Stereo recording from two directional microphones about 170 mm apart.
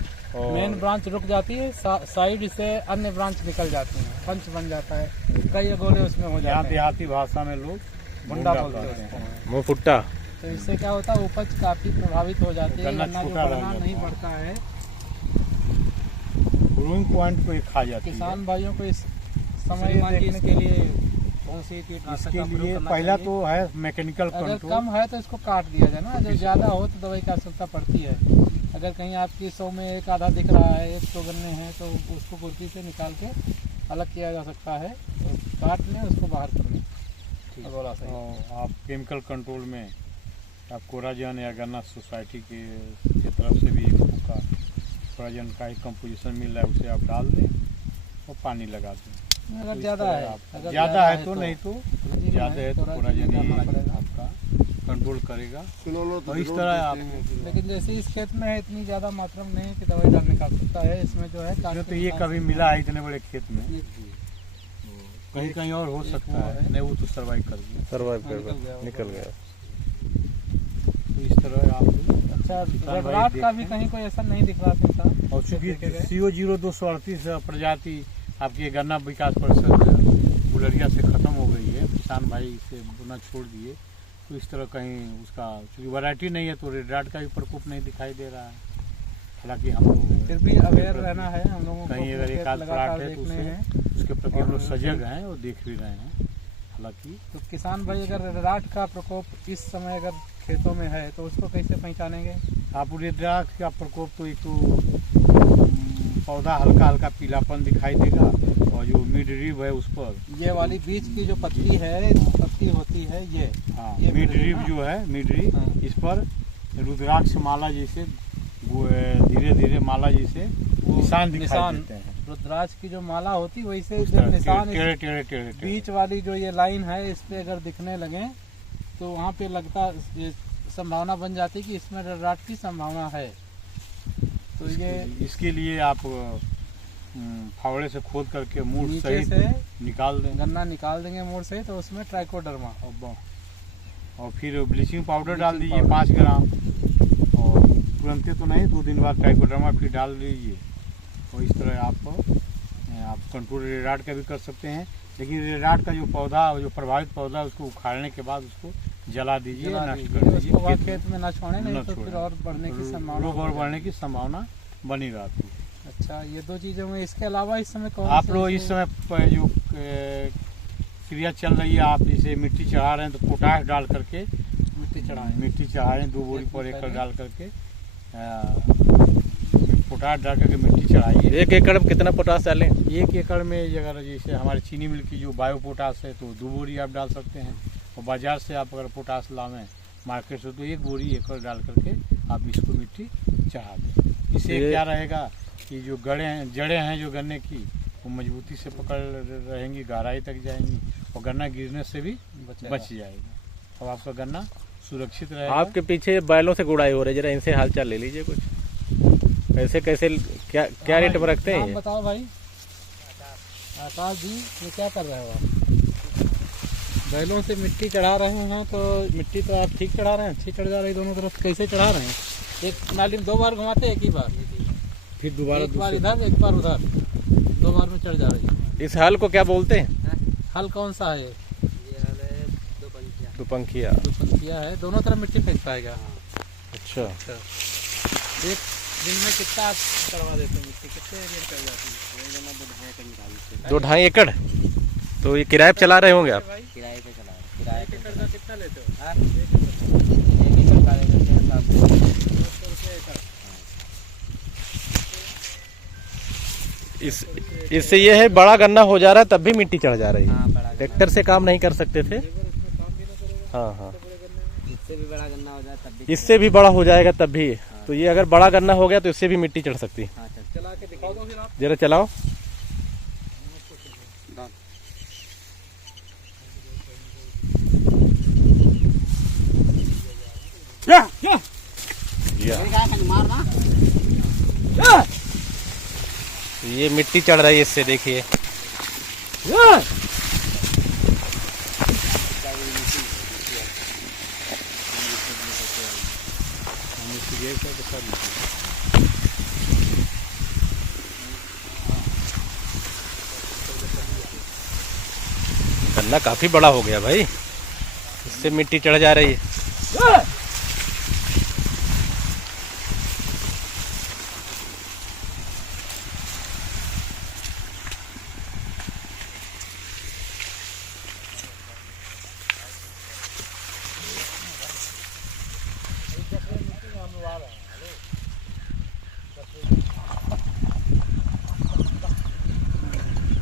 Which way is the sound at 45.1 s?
5° right (ahead or behind).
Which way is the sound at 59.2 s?
55° right (ahead or behind).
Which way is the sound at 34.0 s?
30° left (ahead or behind).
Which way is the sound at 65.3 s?
40° left (ahead or behind).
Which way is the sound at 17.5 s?
10° left (ahead or behind).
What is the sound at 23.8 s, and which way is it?
Speech, 10° left (ahead or behind).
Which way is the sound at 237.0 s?
15° left (ahead or behind).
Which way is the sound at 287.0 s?
20° left (ahead or behind).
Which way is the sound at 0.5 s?
30° left (ahead or behind).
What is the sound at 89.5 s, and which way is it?
Speech, 10° right (ahead or behind).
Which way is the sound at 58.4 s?
10° left (ahead or behind).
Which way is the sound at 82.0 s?
5° right (ahead or behind).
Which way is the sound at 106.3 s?
5° right (ahead or behind).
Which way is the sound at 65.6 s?
20° left (ahead or behind).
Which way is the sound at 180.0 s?
Centre (ahead or behind).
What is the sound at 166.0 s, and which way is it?
Speech, 20° left (ahead or behind).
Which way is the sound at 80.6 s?
10° right (ahead or behind).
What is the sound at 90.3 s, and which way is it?
Speech, 15° left (ahead or behind).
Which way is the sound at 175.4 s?
20° left (ahead or behind).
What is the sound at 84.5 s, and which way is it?
Speech, 10° right (ahead or behind).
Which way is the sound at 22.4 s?
20° left (ahead or behind).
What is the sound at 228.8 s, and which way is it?
Speech, centre (ahead or behind).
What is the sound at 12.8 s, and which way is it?
Speech, centre (ahead or behind).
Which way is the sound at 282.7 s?
45° left (ahead or behind).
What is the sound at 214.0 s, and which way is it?
Speech, 25° left (ahead or behind).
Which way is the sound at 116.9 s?
15° left (ahead or behind).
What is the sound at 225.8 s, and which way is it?
Speech, 30° left (ahead or behind).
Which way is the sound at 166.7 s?
20° left (ahead or behind).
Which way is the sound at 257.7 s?
Centre (ahead or behind).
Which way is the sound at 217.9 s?
40° left (ahead or behind).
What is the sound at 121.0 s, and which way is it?
Speech, 5° right (ahead or behind).